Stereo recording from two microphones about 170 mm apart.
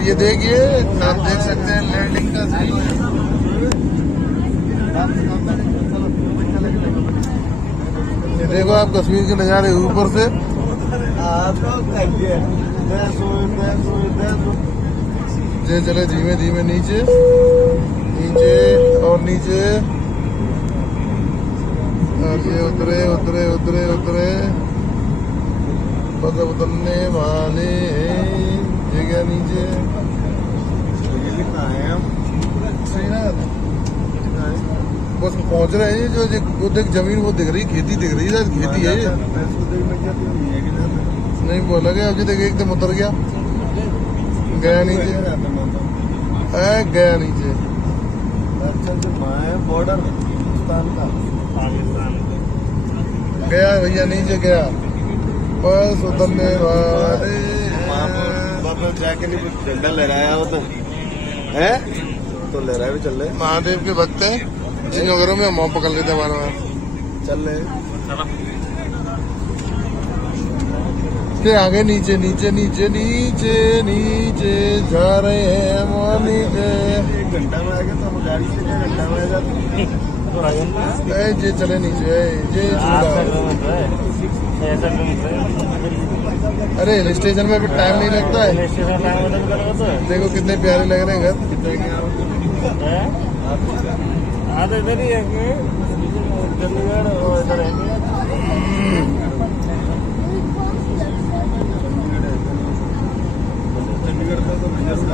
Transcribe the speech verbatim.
ये देखिए आप देख सकते हैं लैंडिंग का ये देखो आप कश्मीर के नजारे ऊपर से ये चले धीमे धीमे नीचे नीचे और नीचे ये उतरे उतरे उतरे उतरे बस उतरने वाले ये क्या नीचे ये कितना है हम श्रीनगर बस पहुंच रहे हैं। जो वो देख जमीन वो दिख रही खेती दिख रही है खेती है ये नहीं बोला गया अभी तक एकदम उतर गया गया नीचे है गया नीचे बॉर्डर पाकिस्तान का गया भैया नीचे गया बस उतरने वाले वापस जाके नहीं झंडा लहराया हो तो है तो लहराए भी चल रहे महादेव के भक्त हैं जिन वगैरह में हम पकड़ लेते हमारे वहाँ चल रहे के आगे नीचे नीचे नीचे नीचे नीचे जा रहे हैं हम नीचे एक घंटा में आगे तो हम गाड़ी से एक घंटा में आ जाते जे चले नीचे जे अरे हिल स्टेशन में भी टाइम नहीं लगता है देखो कितने प्यारे लग रहे हैं घर आधे इधर ही है चंडीगढ़ और इधर है चंडीगढ़ का तो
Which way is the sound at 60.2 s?
40° right (ahead or behind).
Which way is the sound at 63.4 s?
35° right (ahead or behind).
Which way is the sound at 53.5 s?
Centre (ahead or behind).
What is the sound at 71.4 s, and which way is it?
Music, centre (ahead or behind).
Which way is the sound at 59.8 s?
60° right (ahead or behind).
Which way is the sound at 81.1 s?
Centre (ahead or behind).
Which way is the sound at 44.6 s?
Centre (ahead or behind).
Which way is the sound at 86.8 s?
Centre (ahead or behind).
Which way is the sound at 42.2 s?
Centre (ahead or behind).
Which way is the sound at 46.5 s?
Centre (ahead or behind).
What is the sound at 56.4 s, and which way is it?
Speech, centre (ahead or behind).